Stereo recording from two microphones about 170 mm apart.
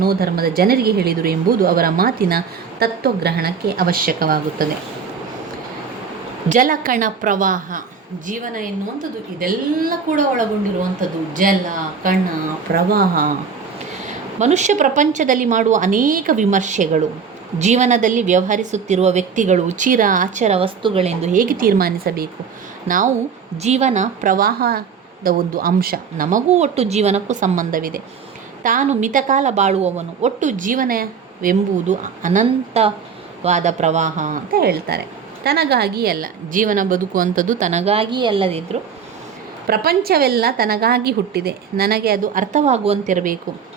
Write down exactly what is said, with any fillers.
ಮನೋಧರ್ಮದ ಜನರಿಗೆ ಹೇಳಿದರು ಎಂಬುದು ಅವರ ಮಾತಿನ ತತ್ವಗ್ರಹಣಕ್ಕೆ ಅವಶ್ಯಕವಾಗುತ್ತದೆ. ಜಲಕಣ ಪ್ರವಾಹ, ಜೀವನ ಎನ್ನುವಂಥದ್ದು ಇದೆಲ್ಲ ಕೂಡ ಒಳಗೊಂಡಿರುವಂಥದ್ದು. ಜಲ, ಕಣ, ಪ್ರವಾಹ. ಮನುಷ್ಯ ಪ್ರಪಂಚದಲ್ಲಿ ಮಾಡುವ ಅನೇಕ ವಿಮರ್ಶೆಗಳು, ಜೀವನದಲ್ಲಿ ವ್ಯವಹರಿಸುತ್ತಿರುವ ವ್ಯಕ್ತಿಗಳು ಚಿರ ಅಚರ ವಸ್ತುಗಳೆಂದು ಹೇಗೆ ತೀರ್ಮಾನಿಸಬೇಕು? ನಾವು ಜೀವನ ಪ್ರವಾಹದ ಒಂದು ಅಂಶ. ನಮಗೂ ಒಟ್ಟು ಜೀವನಕ್ಕೂ ಸಂಬಂಧವಿದೆ. ತಾನು ಮಿತಕಾಲ ಬಾಳುವವನು. ಒಟ್ಟು ಜೀವನವೆಂಬುದು ಅನಂತವಾದ ಪ್ರವಾಹ ಅಂತ ಹೇಳ್ತಾರೆ. ತನಗಾಗಿ ಅಲ್ಲ, ಜೀವನ ಬದುಕುವಂಥದ್ದು ತನಗಾಗಿ ಅಲ್ಲದಿದ್ದರೂ ಪ್ರಪಂಚವೆಲ್ಲ ತನಗಾಗಿ ಹುಟ್ಟಿದೆ. ನನಗೆ ಅದು ಅರ್ಥವಾಗುವಂತಿರಬೇಕು.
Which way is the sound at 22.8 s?
50° right (ahead or behind).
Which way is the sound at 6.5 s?
55° right (ahead or behind).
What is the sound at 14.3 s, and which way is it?
A woman's voice, 45° right (ahead or behind).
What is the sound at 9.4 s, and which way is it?
A woman's voice, 55° right (ahead or behind).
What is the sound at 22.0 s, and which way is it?
A woman's voice, 65° right (ahead or behind).